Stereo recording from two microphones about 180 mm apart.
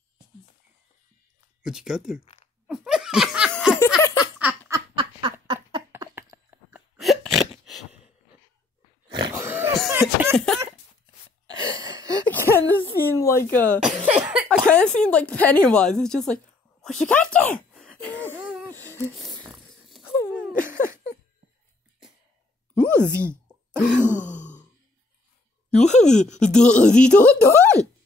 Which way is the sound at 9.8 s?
10° right (ahead or behind).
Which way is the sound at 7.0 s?
Centre (ahead or behind).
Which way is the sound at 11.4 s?
20° right (ahead or behind).